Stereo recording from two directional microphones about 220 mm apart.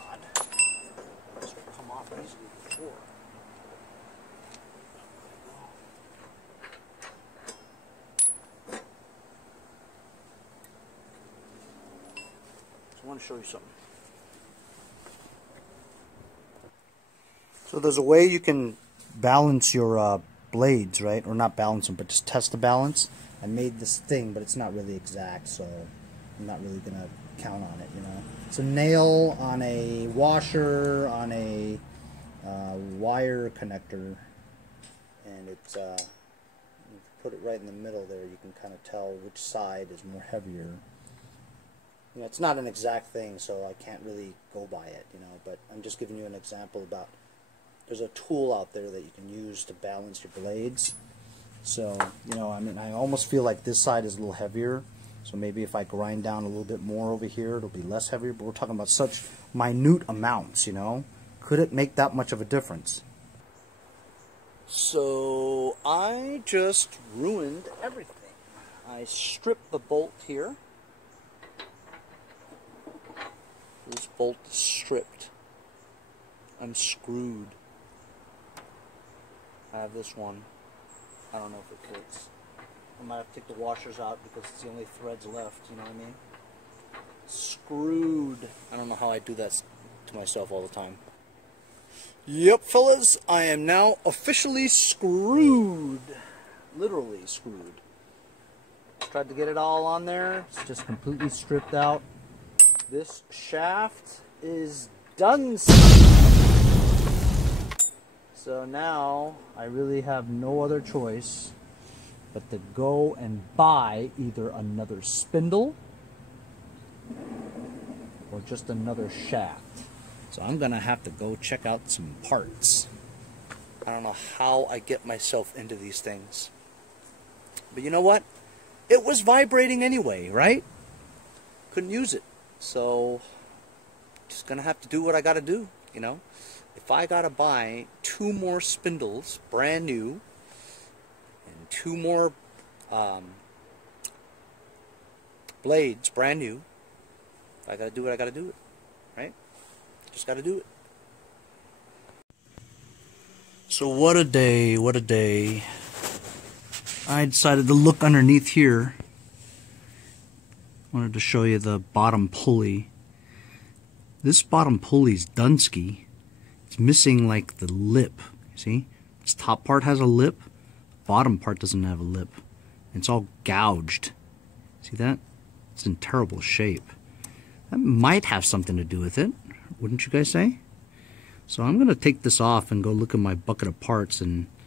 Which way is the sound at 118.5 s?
20° right (ahead or behind).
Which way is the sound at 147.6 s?
45° right (ahead or behind).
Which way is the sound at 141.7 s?
45° right (ahead or behind).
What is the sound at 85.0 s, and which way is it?
Speech, 30° right (ahead or behind).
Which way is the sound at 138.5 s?
45° right (ahead or behind).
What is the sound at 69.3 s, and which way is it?
Speech, 30° right (ahead or behind).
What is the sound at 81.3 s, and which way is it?
Speech, 40° right (ahead or behind).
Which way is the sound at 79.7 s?
40° right (ahead or behind).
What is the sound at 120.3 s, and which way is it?
Speech, 45° right (ahead or behind).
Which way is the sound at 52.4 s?
25° right (ahead or behind).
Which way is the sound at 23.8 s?
40° right (ahead or behind).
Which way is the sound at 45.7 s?
25° right (ahead or behind).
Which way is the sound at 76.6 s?
40° right (ahead or behind).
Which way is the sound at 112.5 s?
25° right (ahead or behind).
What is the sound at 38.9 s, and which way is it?
Speech, 40° right (ahead or behind).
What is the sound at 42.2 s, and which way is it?
Speech, 25° right (ahead or behind).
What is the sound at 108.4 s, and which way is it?
Speech, 15° right (ahead or behind).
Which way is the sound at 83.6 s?
30° right (ahead or behind).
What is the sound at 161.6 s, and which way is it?
Speech, 5° right (ahead or behind).